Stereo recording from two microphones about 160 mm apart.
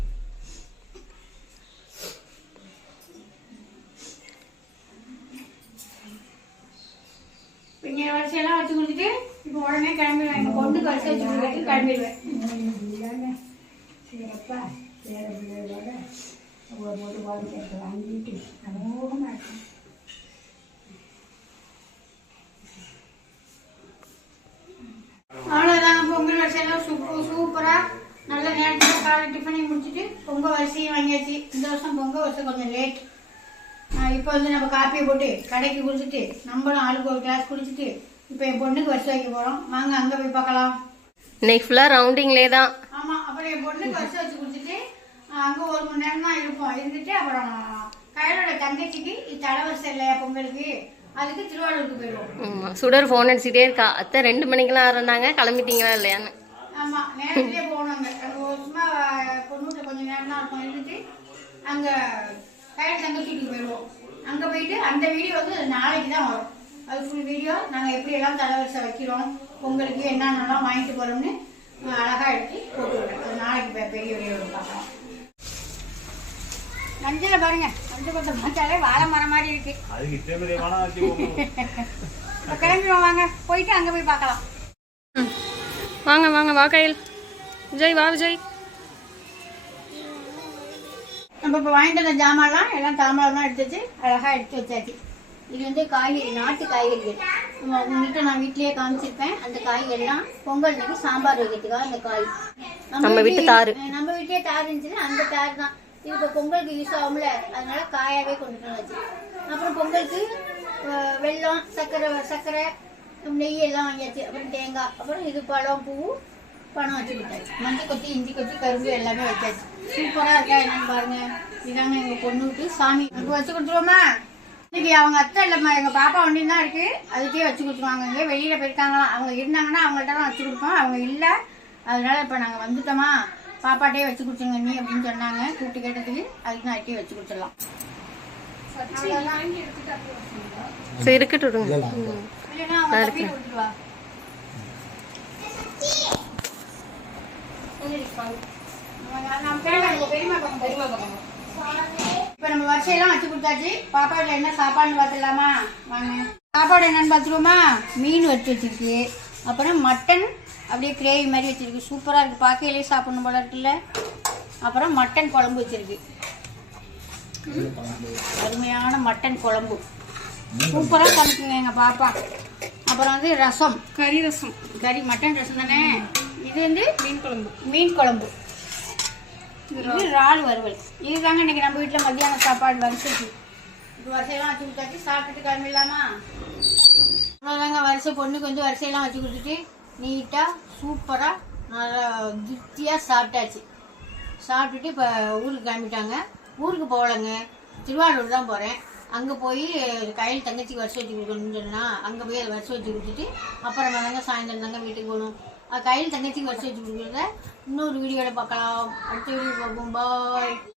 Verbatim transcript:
இங்கே வரிசையெல்லாம் வச்சு கொடுத்துட்டு இப்போ உடனே கிளம்பிடுவேன். எங்கள் கொண்டு வரிசை வச்சு கொடுத்துட்டு கிளம்பிடுவேன். சிறப்பா வேற பிள்ளைகளோட ஒரு ஒரு வாழ்க்கை வாங்கிட்டு அமோகமாக இருக்கும். அவ்வளோதாங்க, பொங்கல் வரிசையெல்லாம் சூப்பர் சூப்பராக நல்ல நேரத்தில் காலை டிஃபனையும் முடிச்சுட்டு பொங்கல் வரிசையும் வாங்கியாச்சு. இந்த வருஷம் பொங்கல் வருஷம் கொஞ்சம் லேட். இப்போ வந்து நம்ம காப்பியை போட்டு கடைக்கு குடிச்சிட்டு நம்மளும் ஆளுக்கு ஒரு கிளாஸ் குடிச்சிட்டு இப்போ என் பொண்ணுக்கு வரிசை வைக்க போகிறோம். வாங்க அங்கே போய் பார்க்கலாம். இன்னைக்கு ஃபுல்லாக ரவுண்டிங்லே தான். ஆமாம், அப்புறம் என் பொண்ணுக்கு வரிசை வச்சு குடிச்சிட்டு அங்கே ஒரு மணி நேரம் தான் இருப்போம். இருந்துட்டு அப்புறம் கையோட தங்கச்சிக்கு தலை வரிசை இல்லையா பொங்கலுக்கு, அதுக்கு திருவாரூருக்கு போயிடுவோம். ஆமாம், சுடர் ஃபோன் அடிச்சுட்டே இருக்கா. அத்தை ரெண்டு மணிக்கெல்லாம் இருந்தாங்க, கிளம்பிட்டீங்களா இல்லையான்னு. ஆமாம், நேரத்துலேயே போகணும். அங்கே அங்கே ஒரு சும்மா பொண்ணுகிட்ட கொஞ்சம் நேரம் தான் இருக்கும். இருந்துட்டு அங்கே கையோட தங்கச்சிக்கு போயிடுவோம். அங்கே போயிட்டு அந்த வீடியோ வந்து நாளைக்கு தான் வரும். அது ஃபுல் வீடியோ நாங்கள் எப்படியெல்லாம் தலைவரிசை வைக்கிறோம், பொங்கலுக்கு என்னென்னலாம் வாங்கிட்டு போகிறோம்னு அழகாக எடுத்து போட்டு விடுறேன். அது நாளைக்கு பெரிய வீடியோ பார்க்கலாம். மஞ்சளை பாருங்க, மஞ்சள் கொத்த மஞ்சாலே வாழை மரம் மாதிரி இருக்கு. கிளம்பிடுவோம், வாங்க போயிட்டு அங்கே போய் பார்க்கலாம். வாங்க வாங்க வா கையில். விஜய் வா விஜய். நம்ம இப்போ வாங்கிட்டு வந்த ஜாமான்லாம் எல்லாம் தாமலாம் எடுத்து வச்சு அழகாக எடுத்து வச்சாச்சு. இது வந்து காய்கறி, நாட்டு காய்கறிகள். உங்கள்கிட்ட நான் வீட்லேயே காமிச்சிருப்பேன். அந்த காய்கறிலாம் பொங்கல் அன்னைக்கு சாம்பார் வைக்கிறதுக்காக அந்த காய் நம்ம வீட்டு தாரு நம்ம வீட்லேயே தார் இருந்துச்சுன்னா அந்த தார் தான் இது இப்போ பொங்கலுக்கு யூஸ் ஆகும்ல, அதனால காயாகவே கொண்டு வச்சு. அப்புறம் பொங்கலுக்கு வெல்லம், சர்க்கரை சர்க்கரை நெய் எல்லாம் வாங்கியாச்சு. அப்புறம் தேங்காய், அப்புறம் இது பழம், பூ, பணம் வச்சு விட்டாச்சு. மஞ்சள் கொத்தி, இஞ்சி கொத்தி, கரும்பு எல்லாமே வச்சாச்சு. சூப்பராக இருக்கா என்னன்னு பாருங்க. இதாங்க எங்கள் பொண்ணுக்கு சாமி எனக்கு வச்சு கொடுத்துருவோமா. இன்னைக்கு அவங்க அத்தை இல்லைம்மா, எங்கள் பாப்பா வண்டி தான் இருக்கு, அதுக்கே வச்சு கொடுத்துருவாங்க. இங்கே வெளியில் போயிருக்காங்களாம். அவங்க இருந்தாங்கன்னா அவங்கள்ட்ட தான் வச்சு கொடுப்போம். அவங்க இல்லை, அதனால இப்போ நாங்கள் வந்துட்டோமா, பாப்பாட்டே வச்சு கொடுத்துருங்க நீ அப்படின்னு சொன்னாங்க. கூப்பிட்டு கேட்டதுக்கு அதுக்கு நான் அட்டே வச்சு கொடுத்துடலாம். சரி இருக்கட்டும், இல்லைன்னா அவங்க தப்பி கொடுத்துருவா. இப்ப நம்ம வரிசையெல்லாம் வச்சு கொடுத்தாச்சு. பாப்பாவுல என்ன சாப்பாடுன்னு பார்த்துடலாமா வாங்க. சாப்பாடு என்னன்னு பார்த்துருவோமா. மீன் வச்சு வச்சிருக்கு, அப்புறம் மட்டன் அப்படியே கிரேவி மாதிரி வச்சிருக்கு. சூப்பராக இருக்குது, பார்க்கையிலே சாப்பிடணும் போல இருக்குல்ல. அப்புறம் மட்டன் குழம்பு வச்சிருக்கு, அருமையான மட்டன் குழம்பு சூப்பராக சமைக்குங்க எங்கள் பாப்பா. அப்புறம் வந்து ரசம், கறி ரசம், கறி மட்டன் ரசம் தானே. இது வந்து மீன் குழம்பு, மீன் குழம்பு. இது இறால் வறுவல். இதுதாங்க இன்னைக்கு நம்ம வீட்டில் மத்தியான சாப்பாடு வரிசைக்கு. இப்போ வரிசையெல்லாம் வச்சு கொடுத்தாச்சு, சாப்பிட்டுட்டு கிளம்பிடலாமா. அவ்வளோதாங்க, வரிசை பொண்ணுக்கு வந்து வரிசையெல்லாம் வச்சு கொடுத்துட்டு நீட்டாக சூப்பராக நல்லா திருப்தியாக சாப்பிட்டாச்சு. சாப்பிட்டுட்டு இப்போ ஊருக்கு கிளம்பிட்டாங்க. ஊருக்கு போகலைங்க, திருவாரூர் தான் போகிறேன். அங்கே போய் கையில் தங்கச்சிக்கு வரிசை வச்சு கொடுக்கணும்னு சொன்னால் அங்கே போய் அதை வரிசை வச்சு கொடுத்துட்டு அப்புறம் தாங்க சாயந்தரம் தாங்க வீட்டுக்கு போகணும். கையில் தங்கச்சிக்கு வரிசை வச்சு கொடுக்குறத இன்னொரு வீடியோவில் பார்க்கலாம். அடுத்த வீடியோ பார்ப்போம். பாய்.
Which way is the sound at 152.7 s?
Centre (ahead or behind).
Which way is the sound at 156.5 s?
25° left (ahead or behind).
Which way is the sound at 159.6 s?
45° left (ahead or behind).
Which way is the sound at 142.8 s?
15° right (ahead or behind).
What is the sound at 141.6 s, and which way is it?
A woman's voice, centre (ahead or behind).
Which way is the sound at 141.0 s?
15° right (ahead or behind).